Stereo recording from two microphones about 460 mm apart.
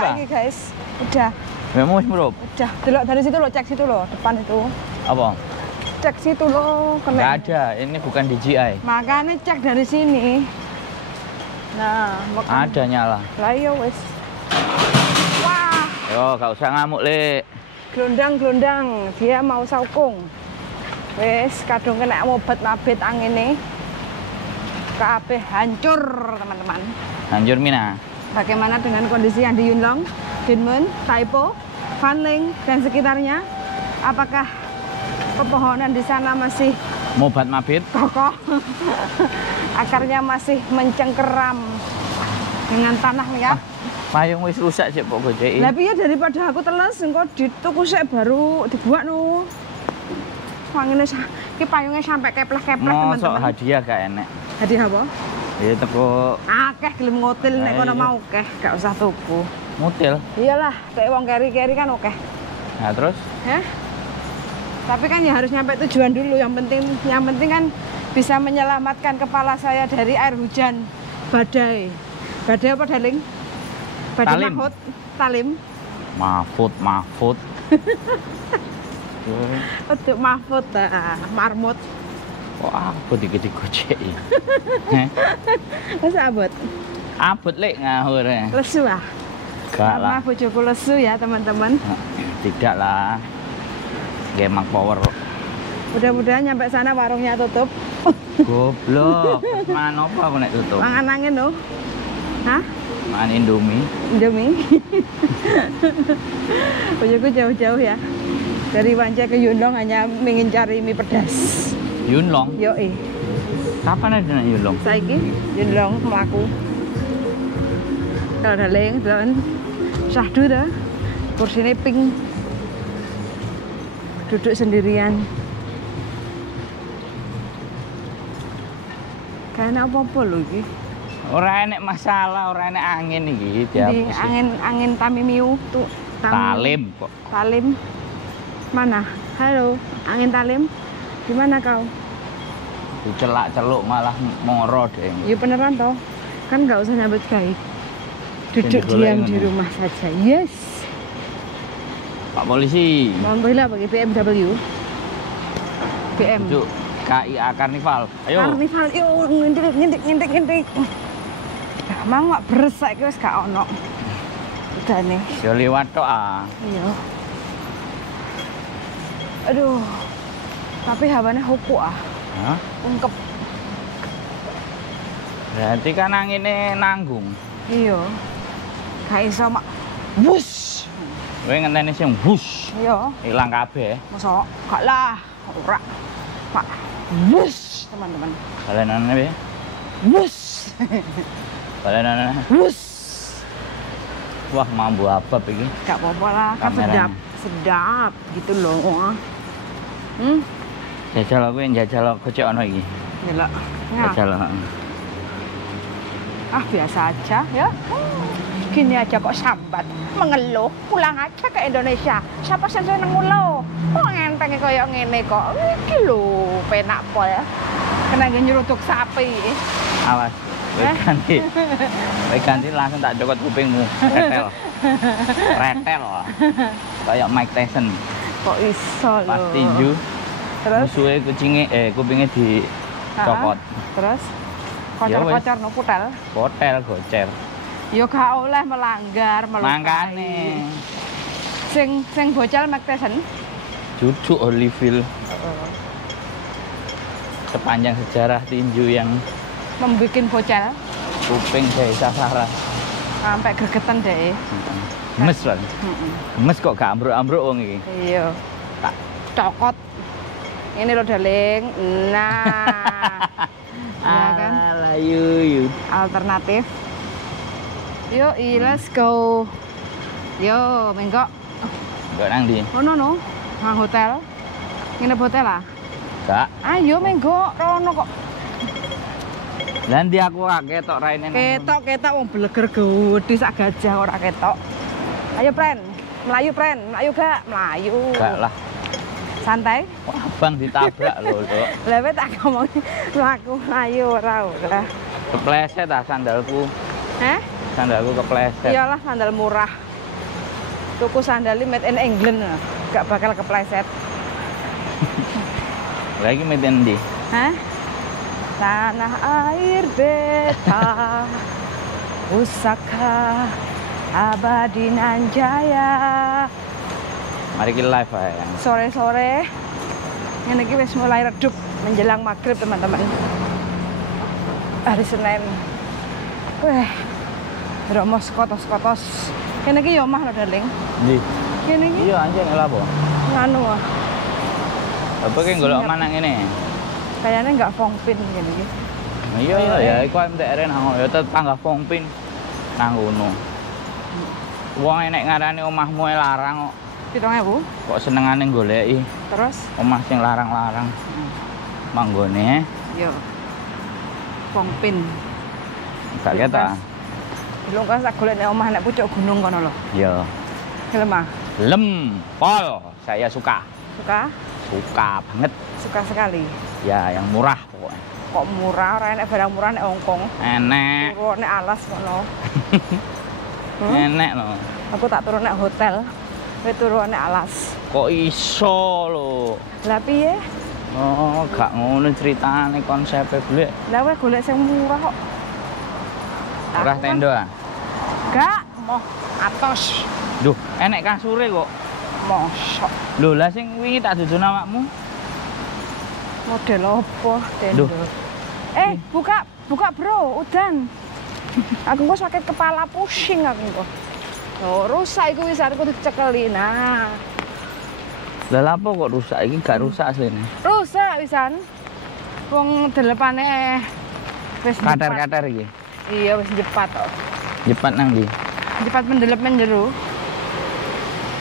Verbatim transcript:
Lagi guys. Udah. Memang bro. Udah. Delok dari situ lo, cek situ lo, depan itu. Apa? Cek situ lo, kena. Nggak ada, ini bukan D J I. Makanya cek dari sini. Nah, makanya. Ada nyala. Lah iya wes. Wah. Yo, gak usah ngamuk, Le. Glondang-glondang, dia mau saukung. Wes, kadung kena mobat mabit angin nih. Kabeh hancur, teman-teman. Hancur Mina. Bagaimana dengan kondisi yang di Yunlong, Dinmun, Taipo, Fanling dan sekitarnya? Apakah pepohonan di sana masih mobat mabit? Kokoh. Akarnya masih mencengkeram dengan tanah ya. Ah, payung wis rusak sih pokok J I. Lah piye daripada aku teles engko dituku sik baru dibuat no. Wangine iki payungnya sampai keplek-keplek teman-teman. Mosok hadiah gak enek. Hadiah apa? Ya teko akeh gelem ngotil nek kono mau akeh, gak usah tuku. Ngotil? Iyalah, kayak wong keri-keri kan oke. Nah, terus? Hah? Tapi kan ya harus nyampe tujuan dulu. Yang penting yang penting kan bisa menyelamatkan kepala saya dari air hujan badai. Badai apa, Darling? Badai Talim. Mahfud. Talim. Mahfud, Mahfud. Untuk Mahfud, ah, marmut. Wah, abot iki digojeki. Heh. Masa abot? Abot lek ngawur. Lesu ah. Gak lah. Karena bojoku lesu ya, teman-teman. Tidak lah. Gemang power. Mudah-mudahan nyampe sana warungnya tutup. Goblok. Mana apa aku nek tutup? Mangan angin loh. Hah? Mangan Indomie. Indomie. Bojoku jauh-jauh ya. Dari Wancai ke Yunlong hanya ingin cari mie pedas. Yunlong? Yoi. Kapan ada nak Yunlong? Saiki Yunlong melaku. Kalau Darling, dan syahdu dah. Kursinya pink. Duduk sendirian. Kayaknya apa-apa loh ini. Orang enek masalah, orang enek angin ini. Di angin angin Tamimiu tuh. Tam Talim kok. Talim. Mana? Halo, angin Talim. Gimana kau? Dicelak-celuk malah moro deh. Ya beneran toh. Kan nggak usah nyambut baik. Duduk diam di rumah saja. Yes. Pak Polisi. Mobil apa? B M W. B M. Duduk K I A Karnival. Ayo. Karnival. Yuk ngintik ngintik ngintik ngintik. Mang mak beresak wis gak ono. Udah nih. Yo liwat tok ah. Iya. Aduh. Tapi hawanya huku ah. Hah? Ungkep. Berarti kan anginnya nanggung. Iya. Gak iso mak. Wush. Kowe ngenteni sing wush. Iya. Hilang kabeh. Mosok gak lah. Ora. Pak. Wush, teman-teman. Balenane piye? Wush. Balenane. Wush. Wah, mambu abab iki. Gak apa-apa lah, kan sedap. Sedap gitu loh. Hmm? Jajal aku yang jajal aku cek ono iki. Delok. Jajal. Ah, biasa aja ya. Gini aja kok sambat, mengeluh, pulang aja ke Indonesia. Siapa sing seneng ngeluh? Kok ngentenge kaya ngene kok. Iki lho, penak pol. Kena nyeruduk sapi. Awas. Baik ganti. Baik ganti langsung tak cokot kupingmu. Retel. Retel. Kayak Mike Tyson. Kok iso lho. Pas tinju. Terus musuhe kucinge eh kupinge dicokot. Terus kocar-kocar no potel. Potel gocer. Yo gak oleh melanggar, melukai. Mangkane. Sing sing bocel Mike Tyson. Juduk Holyfield. Uh. Sepanjang sejarah tinju yang membuat bocel. Kuping saya sasaran. Sampai gregetan deh. Gemes kan? Gemes kok gak ambruk-ambruk wong iki. Iya. Tak cokot. Ini lo darling. Nah. Ya kan? Ayo, yuk. Alternatif. Yuk, let's go. Yo, menggok. Enggak nang ndi? Oh, no no. Nang hotel. Nginep hotel lah? Enggak. Ayo menggok, rono kok. Lah ndi aku ora ketok raine. Ketok, ketok wong bleger gedhe sak gajah ora ketok. Ayo, Pren. Melayu, Pren. Melayu gak? Melayu. Enggak lah. Santai. Wah, Bang ditabrak lho, Dok. Lah wis tak ngomong mlaku melayu ora ora. Kepleset ah sandalku. Hah? Sandalku kepleset. Iyalah sandal murah. Tuku sandal made in England, gak bakal kepleset. Lagi made in di? Hah? Tanah air beta, Pusaka abadi nan jaya. Mari kita live ya. Sore-sore, ini wis mulai redup menjelang maghrib teman-teman. Hari Senin. Wah, romos kotos-kotos. Kene iki yo omah lho, darling. Nggih. Kene iki? Iya, anjing lha apa? Nganu ah. Apa ki golek omah nang ngene? Kayaknya enggak Fongpin kene iki. Nah, iya ya, iku M T R nang ya tetangga Fongpin nang ngono. Wong enek ngarani omahmu larang kok. pitung ewu. Kok senengane goleki. Terus omah sing larang-larang. Hmm. Manggone. Yo. Fongpin. Gak lihat ta? Belum kan sak golek nek omah nek pucuk gunung kono lho. Iya. Gelem ah? Gelem, pol. Saya suka. Suka? Suka banget. Suka sekali. Ya, yang murah pokoknya. Kok murah? Ora enek barang murah nek Hongkong. Enek. Turun nek alas kono. hmm? Enek lho. Aku tak turun nek hotel. Kowe turun nek alas. Kok iso lho? Lah piye? Oh, gak ngono ceritane konsepe golek. Lah kowe golek sing murah kok. Murah tenda ah? Gak, moh atos. Duh, enek kasure kok. Mosok. Lho, lah sing wingi tak dudu awakmu. Model opo tenda? Eh, buka, buka bro, udan. Aku kok sakit kepala, pusing aku kok. Oh, rusak iku wis arep dicekeli. Nah. Lah lapo kok rusak iki gak rusak asline? Rusak wisan. Wong delepane wis kater-kater iki. Iya wis jepat kok. Jepat nang ndi? Jepat mendelep men jero.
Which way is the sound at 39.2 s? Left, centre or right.
Right.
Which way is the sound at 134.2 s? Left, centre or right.
Right.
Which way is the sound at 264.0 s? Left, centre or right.
Left.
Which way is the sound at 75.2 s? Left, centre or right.
Right.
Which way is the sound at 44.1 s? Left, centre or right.
Left.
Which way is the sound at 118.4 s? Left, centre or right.
Right.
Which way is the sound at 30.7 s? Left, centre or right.
Right.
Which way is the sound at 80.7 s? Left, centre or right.
Right.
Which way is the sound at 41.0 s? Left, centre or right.
Right.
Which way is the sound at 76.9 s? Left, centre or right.
Left.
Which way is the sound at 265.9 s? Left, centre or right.
Right.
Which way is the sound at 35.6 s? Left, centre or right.
Right.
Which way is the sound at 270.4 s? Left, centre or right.
Right.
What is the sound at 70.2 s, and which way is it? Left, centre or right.
Speech, right.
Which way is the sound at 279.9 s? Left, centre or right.
Left.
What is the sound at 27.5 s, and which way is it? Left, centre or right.
Speech, left.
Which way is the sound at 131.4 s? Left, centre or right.
Left.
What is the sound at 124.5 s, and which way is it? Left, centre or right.
Speech, right.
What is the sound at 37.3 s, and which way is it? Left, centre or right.
Speech, left.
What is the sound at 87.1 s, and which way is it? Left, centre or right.
Speech, left.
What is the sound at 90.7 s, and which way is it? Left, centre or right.
Speech, right.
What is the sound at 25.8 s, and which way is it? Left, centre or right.
Speech, right.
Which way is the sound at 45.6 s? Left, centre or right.
Right.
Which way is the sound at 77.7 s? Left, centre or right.
Right.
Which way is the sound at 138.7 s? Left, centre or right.
Right.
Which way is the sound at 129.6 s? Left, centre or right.
Right.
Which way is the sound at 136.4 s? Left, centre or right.
Left.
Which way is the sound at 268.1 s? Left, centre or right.
Right.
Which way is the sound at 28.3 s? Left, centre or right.
Right.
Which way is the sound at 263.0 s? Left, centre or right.
Left.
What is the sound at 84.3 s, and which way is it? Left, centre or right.
Speech, right.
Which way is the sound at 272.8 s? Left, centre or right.
Right.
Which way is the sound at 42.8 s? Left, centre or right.
Right.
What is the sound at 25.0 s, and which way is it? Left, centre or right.
Speech, right.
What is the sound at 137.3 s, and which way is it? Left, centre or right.
Speech, right.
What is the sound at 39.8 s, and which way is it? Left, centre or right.
Speech, right.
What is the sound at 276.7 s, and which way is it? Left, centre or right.
Speech, right.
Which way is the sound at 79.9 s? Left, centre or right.
Right.